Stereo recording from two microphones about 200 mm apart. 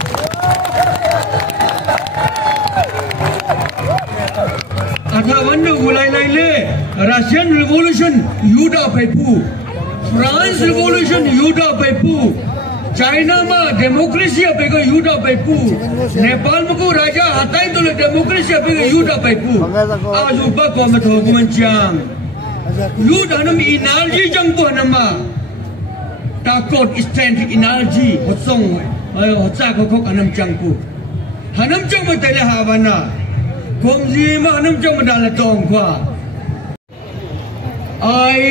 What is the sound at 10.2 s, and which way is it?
A man's voice, 55° left (ahead or behind).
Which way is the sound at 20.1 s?
50° left (ahead or behind).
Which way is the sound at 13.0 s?
50° left (ahead or behind).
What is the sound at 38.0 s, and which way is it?
A man's voice, 50° left (ahead or behind).